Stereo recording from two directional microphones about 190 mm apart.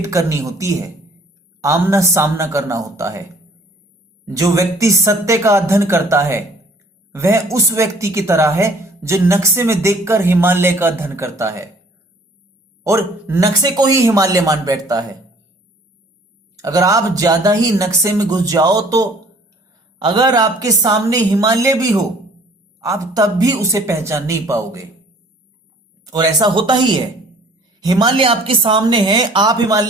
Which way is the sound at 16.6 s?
20° right (ahead or behind).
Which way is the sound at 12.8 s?
15° right (ahead or behind).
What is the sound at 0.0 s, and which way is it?
A woman's voice, 15° right (ahead or behind).